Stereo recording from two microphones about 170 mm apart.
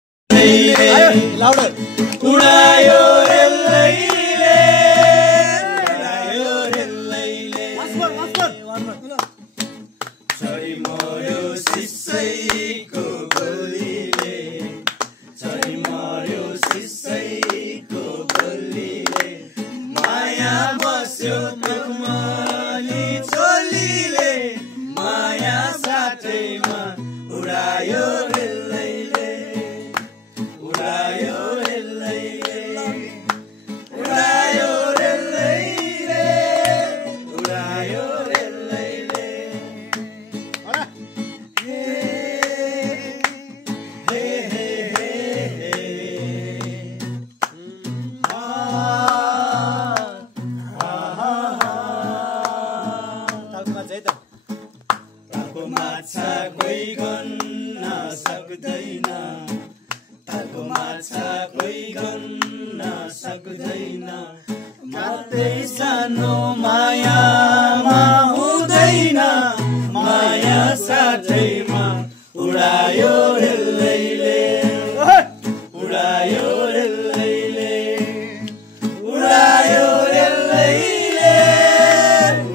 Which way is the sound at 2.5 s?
25° right (ahead or behind).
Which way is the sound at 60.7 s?
20° right (ahead or behind).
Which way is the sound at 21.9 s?
20° right (ahead or behind).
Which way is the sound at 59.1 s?
25° right (ahead or behind).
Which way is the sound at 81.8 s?
25° right (ahead or behind).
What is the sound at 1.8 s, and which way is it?
Music, 10° right (ahead or behind).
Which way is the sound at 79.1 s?
25° right (ahead or behind).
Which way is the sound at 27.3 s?
20° right (ahead or behind).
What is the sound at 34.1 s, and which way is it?
Music, 20° right (ahead or behind).